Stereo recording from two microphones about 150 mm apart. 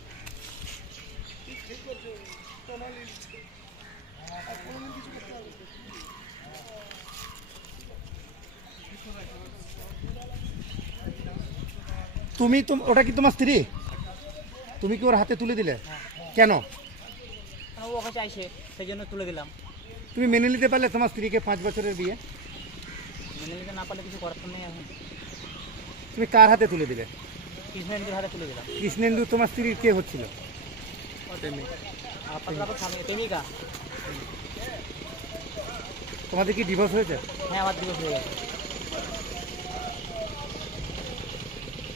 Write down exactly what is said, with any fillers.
তুমি ওটা কি তোমার স্ত্রী? তুমি কি ওর হাতে তুলে দিলে? কেন? ও কাছে আইছে সেই জন্য তুলে দিলাম। তুমি মেনে নিতে পারলে তোমার স্ত্রীকে পাঁচ বছরের বিয়ে? মেনে নিতে না পারলে কিছু করার নেই। এখন তুমি কার হাতে তুলে দিলে? কৃষ্ণেন্দুর হাতে তুলে দিলাম। কৃষ্ণেন্দু তোমার স্ত্রীর কে হচ্ছিল? তোমাদের কি ডিভোর্স হয়েছে? হ্যাঁ, আমার ডিভোর্স হয়ে গেছে।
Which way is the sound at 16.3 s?
65° right (ahead or behind).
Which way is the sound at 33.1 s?
35° left (ahead or behind).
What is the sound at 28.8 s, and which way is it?
Speech, 70° right (ahead or behind).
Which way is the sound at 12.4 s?
60° right (ahead or behind).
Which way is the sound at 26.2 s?
70° right (ahead or behind).